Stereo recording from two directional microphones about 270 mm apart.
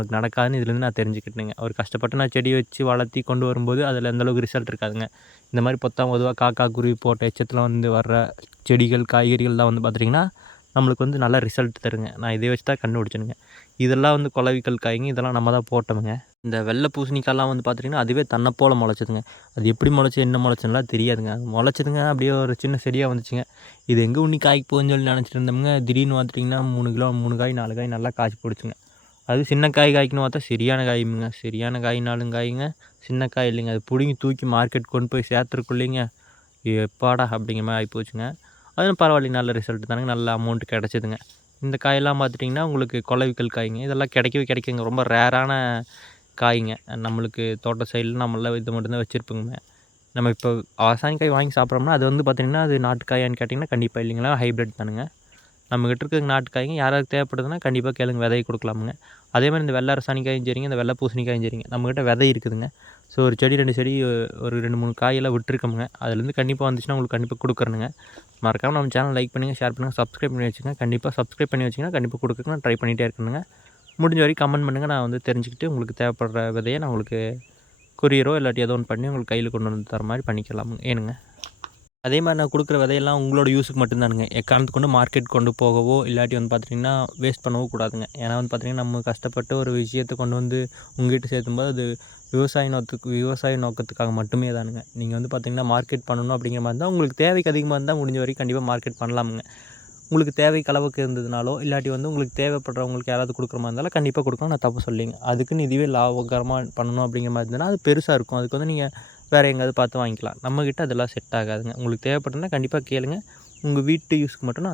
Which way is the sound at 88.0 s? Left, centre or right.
Centre.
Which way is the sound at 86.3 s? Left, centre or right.
Left.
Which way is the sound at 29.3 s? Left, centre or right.
Centre.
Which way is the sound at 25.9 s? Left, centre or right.
Centre.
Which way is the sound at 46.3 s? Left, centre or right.
Centre.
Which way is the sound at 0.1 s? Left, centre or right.
Centre.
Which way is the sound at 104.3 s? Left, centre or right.
Left.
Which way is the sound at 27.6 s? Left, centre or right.
Left.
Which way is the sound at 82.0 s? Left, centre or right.
Centre.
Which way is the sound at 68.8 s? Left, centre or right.
Centre.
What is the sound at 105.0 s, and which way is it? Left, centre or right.
Speech, centre.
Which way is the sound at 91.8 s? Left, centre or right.
Centre.